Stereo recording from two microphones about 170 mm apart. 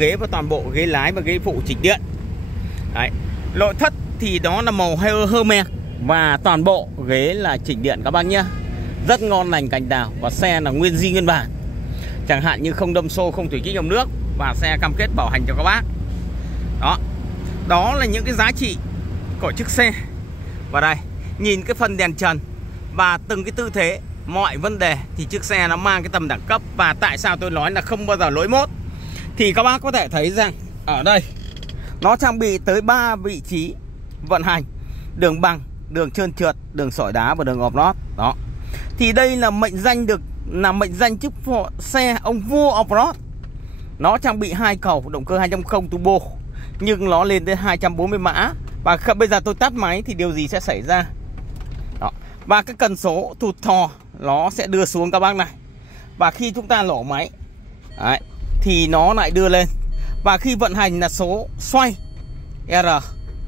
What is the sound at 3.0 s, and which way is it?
Speech, 10° left (ahead or behind).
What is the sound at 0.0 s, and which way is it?
Speech, 15° left (ahead or behind).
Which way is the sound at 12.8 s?
Centre (ahead or behind).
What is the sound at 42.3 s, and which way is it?
Speech, 5° right (ahead or behind).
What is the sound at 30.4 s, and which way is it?
Speech, 40° right (ahead or behind).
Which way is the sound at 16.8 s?
10° left (ahead or behind).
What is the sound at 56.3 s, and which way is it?
Speech, 20° right (ahead or behind).